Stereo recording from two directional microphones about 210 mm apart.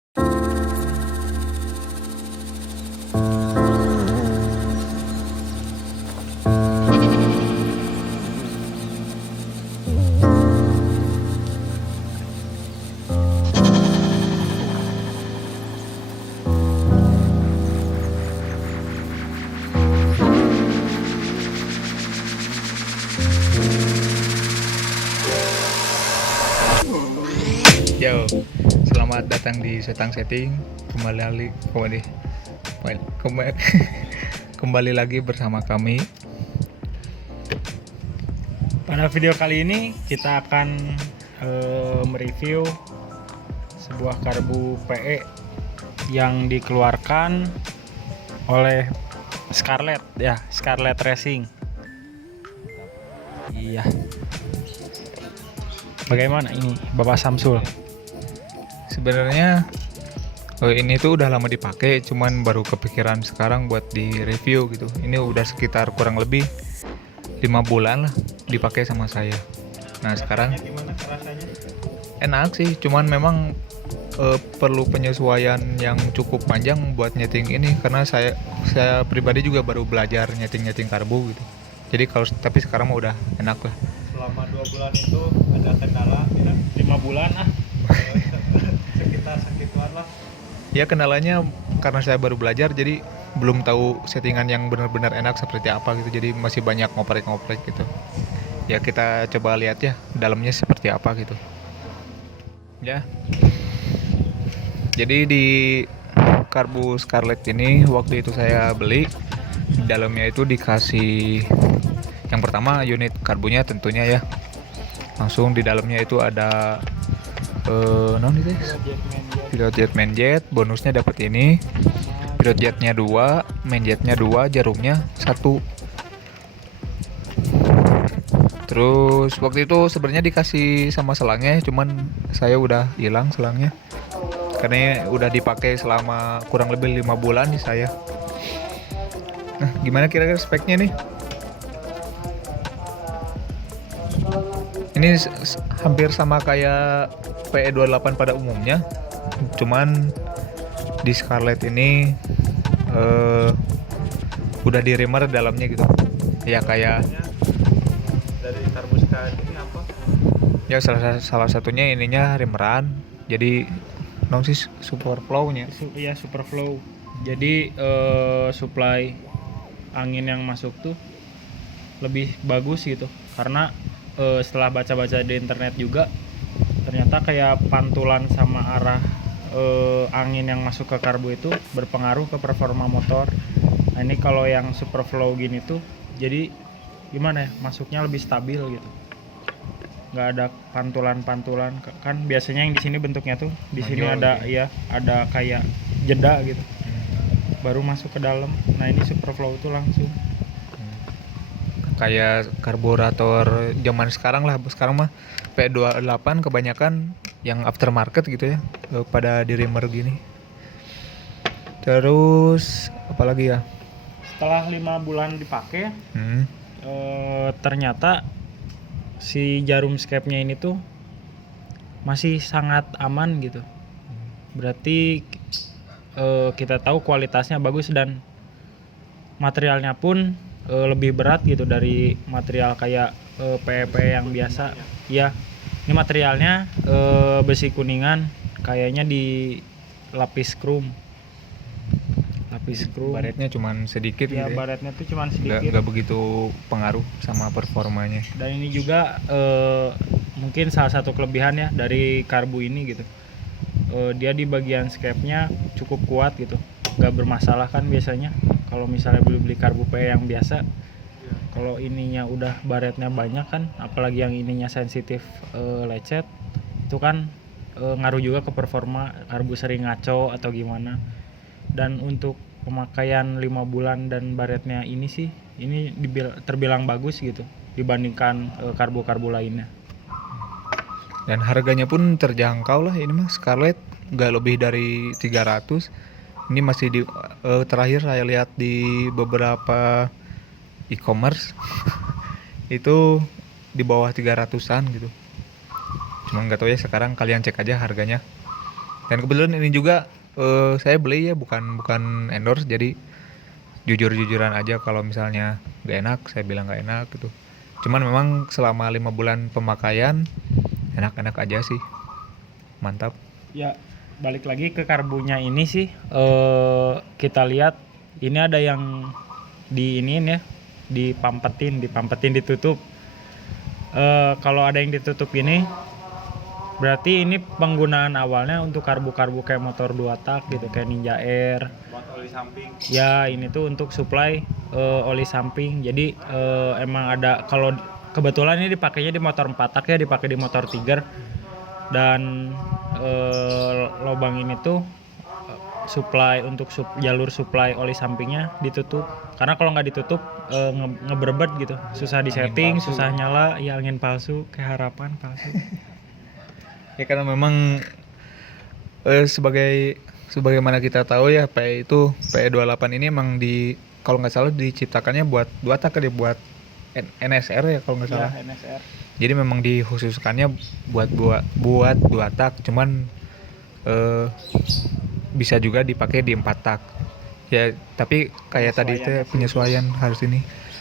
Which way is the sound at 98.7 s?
55° right (ahead or behind).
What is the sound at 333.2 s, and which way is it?
Speech, 50° right (ahead or behind).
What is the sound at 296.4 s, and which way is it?
Speech, 45° right (ahead or behind).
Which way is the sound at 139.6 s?
45° right (ahead or behind).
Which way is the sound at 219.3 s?
55° right (ahead or behind).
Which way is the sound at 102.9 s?
40° right (ahead or behind).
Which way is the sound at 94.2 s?
55° right (ahead or behind).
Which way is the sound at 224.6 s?
55° right (ahead or behind).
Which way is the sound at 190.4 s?
50° right (ahead or behind).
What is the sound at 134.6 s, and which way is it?
Speech, 45° right (ahead or behind).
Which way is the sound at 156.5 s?
45° right (ahead or behind).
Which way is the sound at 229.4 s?
55° right (ahead or behind).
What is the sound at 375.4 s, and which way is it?
Speech, 45° right (ahead or behind).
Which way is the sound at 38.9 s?
50° right (ahead or behind).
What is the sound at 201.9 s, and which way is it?
Speech, 45° right (ahead or behind).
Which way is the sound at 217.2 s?
50° right (ahead or behind).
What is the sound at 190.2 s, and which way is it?
Speech, 50° right (ahead or behind).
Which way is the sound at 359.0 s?
50° right (ahead or behind).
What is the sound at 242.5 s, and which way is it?
Boat, 55° right (ahead or behind).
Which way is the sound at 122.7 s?
50° right (ahead or behind).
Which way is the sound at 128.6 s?
50° right (ahead or behind).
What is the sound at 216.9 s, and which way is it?
Speech, 35° right (ahead or behind).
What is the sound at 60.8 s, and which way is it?
Speech, 50° right (ahead or behind).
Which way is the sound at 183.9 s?
50° right (ahead or behind).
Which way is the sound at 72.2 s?
50° right (ahead or behind).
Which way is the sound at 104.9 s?
45° right (ahead or behind).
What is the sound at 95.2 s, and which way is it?
Speech, 55° right (ahead or behind).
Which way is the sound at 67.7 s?
50° right (ahead or behind).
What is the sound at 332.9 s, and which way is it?
Speech, 55° right (ahead or behind).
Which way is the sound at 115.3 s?
45° right (ahead or behind).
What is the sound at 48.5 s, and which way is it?
Speech, 50° right (ahead or behind).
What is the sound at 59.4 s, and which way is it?
Speech, 55° right (ahead or behind).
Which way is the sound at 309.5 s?
45° right (ahead or behind).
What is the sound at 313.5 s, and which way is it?
A man's voice, 40° right (ahead or behind).